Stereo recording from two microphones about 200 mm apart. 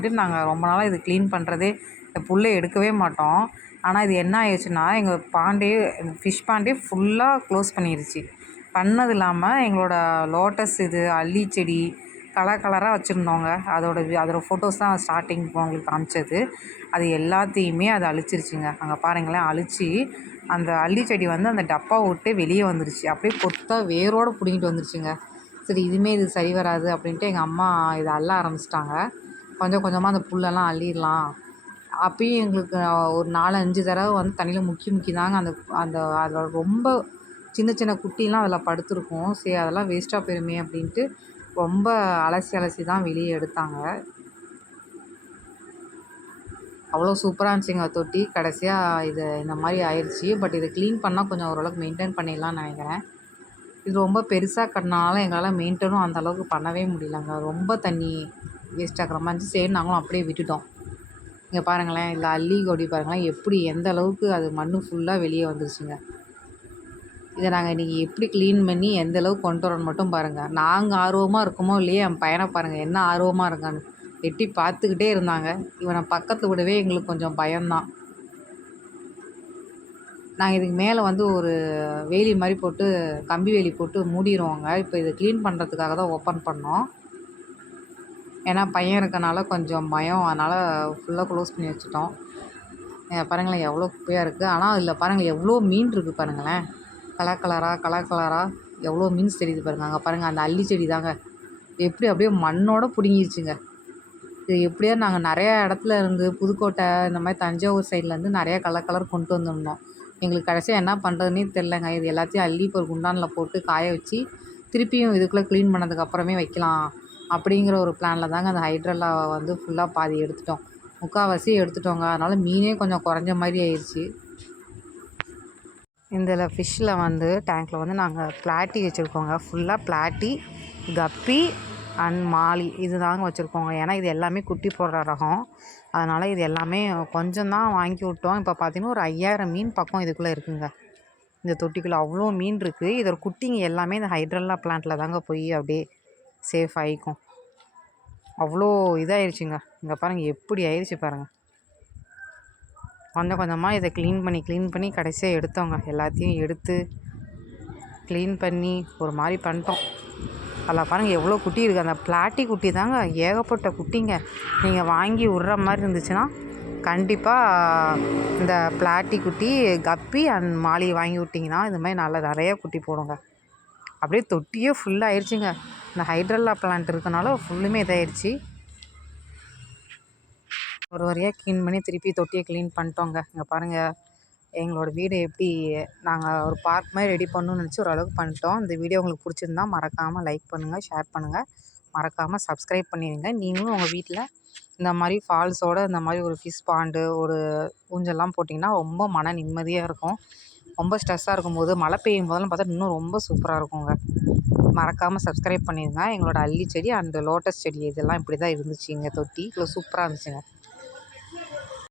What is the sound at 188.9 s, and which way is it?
Speech, 15° left (ahead or behind).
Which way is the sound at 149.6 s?
20° left (ahead or behind).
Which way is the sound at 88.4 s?
10° left (ahead or behind).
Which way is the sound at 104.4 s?
15° left (ahead or behind).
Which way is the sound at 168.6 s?
10° left (ahead or behind).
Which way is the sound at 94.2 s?
15° left (ahead or behind).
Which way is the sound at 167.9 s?
25° left (ahead or behind).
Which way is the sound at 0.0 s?
10° left (ahead or behind).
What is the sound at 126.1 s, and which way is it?
Speech, 10° left (ahead or behind).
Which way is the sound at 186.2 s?
20° left (ahead or behind).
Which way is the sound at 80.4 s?
10° left (ahead or behind).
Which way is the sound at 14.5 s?
35° left (ahead or behind).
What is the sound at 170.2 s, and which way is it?
Speech, 10° left (ahead or behind).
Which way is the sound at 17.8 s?
10° left (ahead or behind).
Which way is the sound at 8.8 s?
5° left (ahead or behind).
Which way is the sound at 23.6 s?
10° left (ahead or behind).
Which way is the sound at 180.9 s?
15° left (ahead or behind).